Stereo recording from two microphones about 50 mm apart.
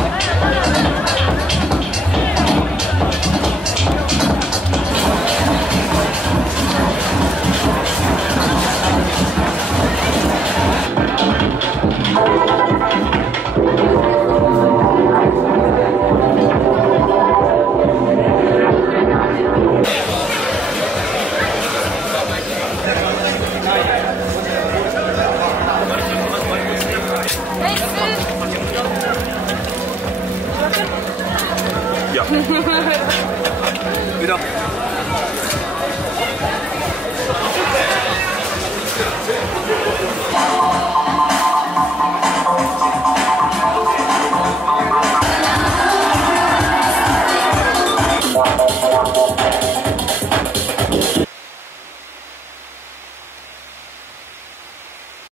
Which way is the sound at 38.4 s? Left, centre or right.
Centre.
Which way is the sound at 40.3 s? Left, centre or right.
Centre.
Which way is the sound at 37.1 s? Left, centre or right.
Centre.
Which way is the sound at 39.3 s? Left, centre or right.
Centre.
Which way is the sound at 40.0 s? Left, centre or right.
Right.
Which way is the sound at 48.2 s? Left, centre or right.
Right.